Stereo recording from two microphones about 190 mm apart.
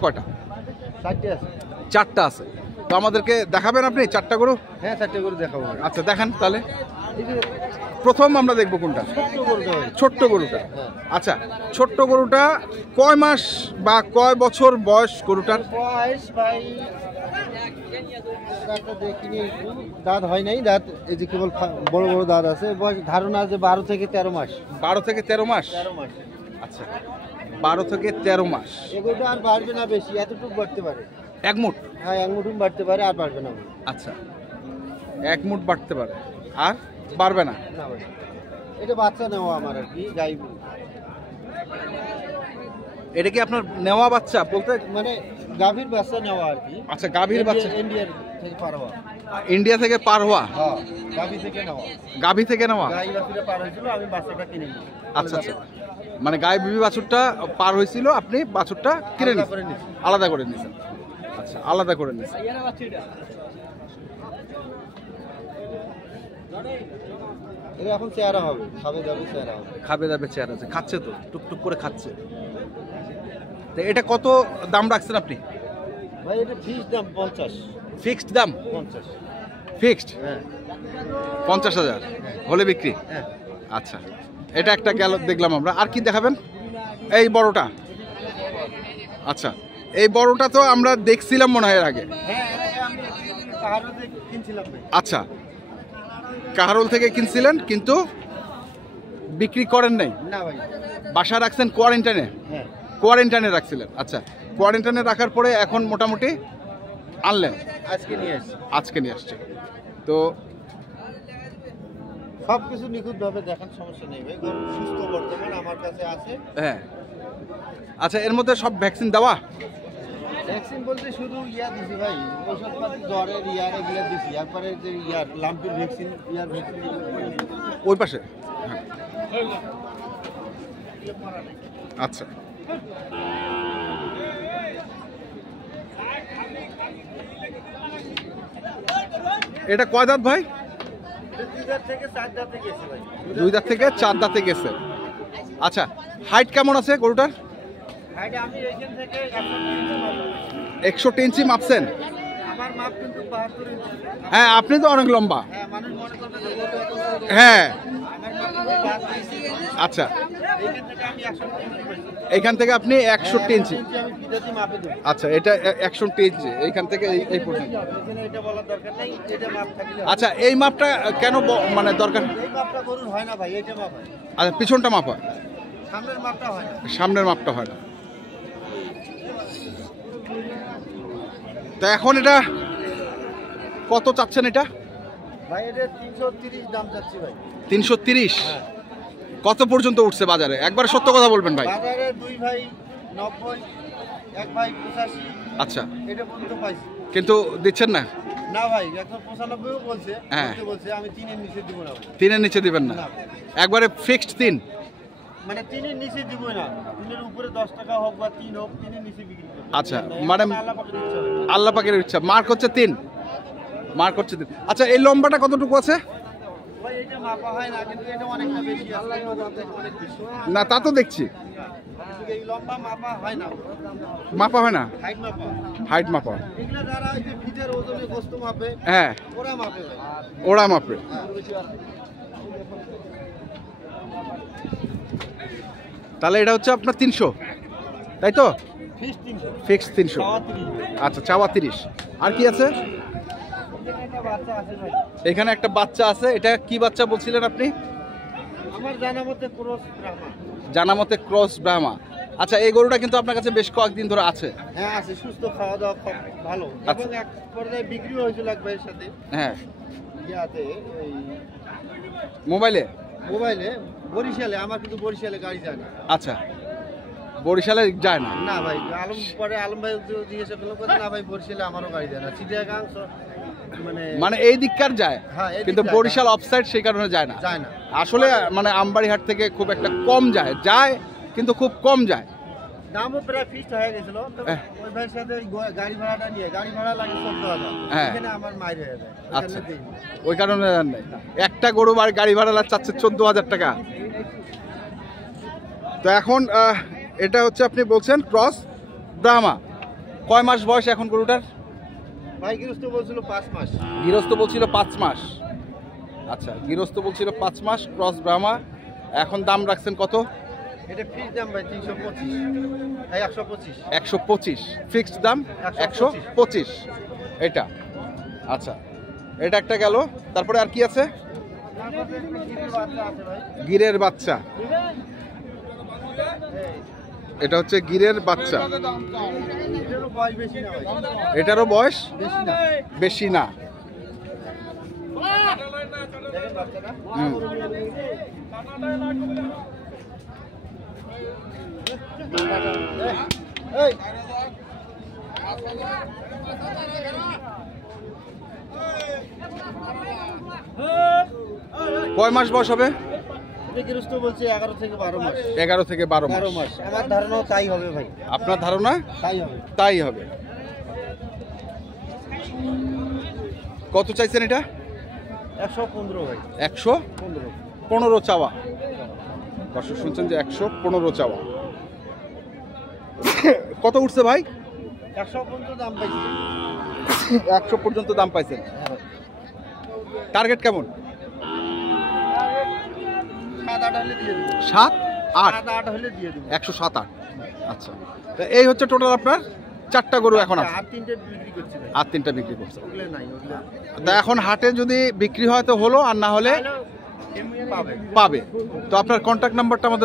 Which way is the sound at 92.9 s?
45° left (ahead or behind).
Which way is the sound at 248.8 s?
5° left (ahead or behind).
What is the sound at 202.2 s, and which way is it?
Speech, 5° left (ahead or behind).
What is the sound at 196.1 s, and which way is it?
A man's voice, 15° left (ahead or behind).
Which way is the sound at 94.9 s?
Centre (ahead or behind).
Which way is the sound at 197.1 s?
5° left (ahead or behind).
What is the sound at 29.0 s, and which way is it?
Speech, 35° left (ahead or behind).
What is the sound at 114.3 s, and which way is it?
Speech, 40° left (ahead or behind).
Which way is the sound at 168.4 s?
5° left (ahead or behind).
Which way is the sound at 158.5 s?
35° left (ahead or behind).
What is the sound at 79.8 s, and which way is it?
A man's voice, 5° left (ahead or behind).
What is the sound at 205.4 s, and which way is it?
A man's voice, 10° left (ahead or behind).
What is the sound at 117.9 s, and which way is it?
A man's voice, 5° right (ahead or behind).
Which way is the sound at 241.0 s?
Centre (ahead or behind).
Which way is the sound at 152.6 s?
10° left (ahead or behind).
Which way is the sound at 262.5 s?
5° left (ahead or behind).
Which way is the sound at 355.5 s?
5° left (ahead or behind).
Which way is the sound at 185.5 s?
15° left (ahead or behind).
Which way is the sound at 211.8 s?
Centre (ahead or behind).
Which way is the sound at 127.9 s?
Centre (ahead or behind).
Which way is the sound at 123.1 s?
30° left (ahead or behind).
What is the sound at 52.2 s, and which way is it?
A man's voice, 5° left (ahead or behind).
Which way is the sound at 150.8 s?
Centre (ahead or behind).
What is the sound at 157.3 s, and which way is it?
A man's voice, centre (ahead or behind).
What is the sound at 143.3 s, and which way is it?
A man's voice, 5° left (ahead or behind).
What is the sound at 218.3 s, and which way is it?
A man's voice, centre (ahead or behind).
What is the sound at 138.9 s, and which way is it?
Chop, 30° left (ahead or behind).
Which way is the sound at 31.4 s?
5° right (ahead or behind).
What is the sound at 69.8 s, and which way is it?
A man's voice, 5° right (ahead or behind).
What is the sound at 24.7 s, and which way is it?
A man's voice, 5° right (ahead or behind).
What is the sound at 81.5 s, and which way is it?
A man's voice, 5° left (ahead or behind).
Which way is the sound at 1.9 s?
Centre (ahead or behind).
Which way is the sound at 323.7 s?
5° right (ahead or behind).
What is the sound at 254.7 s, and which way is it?
A man's voice, 15° left (ahead or behind).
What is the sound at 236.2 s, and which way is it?
A man's voice, centre (ahead or behind).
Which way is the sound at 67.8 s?
35° left (ahead or behind).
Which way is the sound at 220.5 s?
Centre (ahead or behind).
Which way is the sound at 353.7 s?
30° left (ahead or behind).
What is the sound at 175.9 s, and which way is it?
A man's voice, 15° left (ahead or behind).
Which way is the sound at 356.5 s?
20° left (ahead or behind).